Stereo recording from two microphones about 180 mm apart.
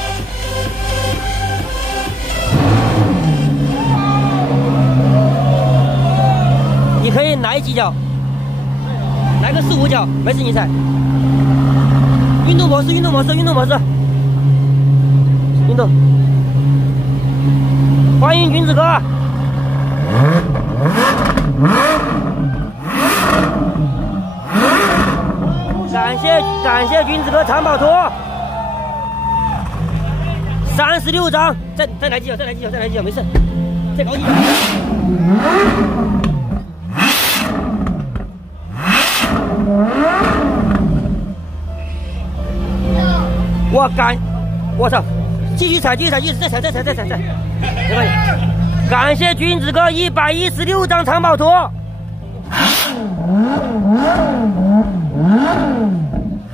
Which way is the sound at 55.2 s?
5° left (ahead or behind).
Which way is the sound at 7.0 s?
20° left (ahead or behind).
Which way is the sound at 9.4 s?
40° left (ahead or behind).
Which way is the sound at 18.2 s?
5° left (ahead or behind).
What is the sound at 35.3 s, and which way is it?
Wild animals, 5° right (ahead or behind).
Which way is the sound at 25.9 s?
10° left (ahead or behind).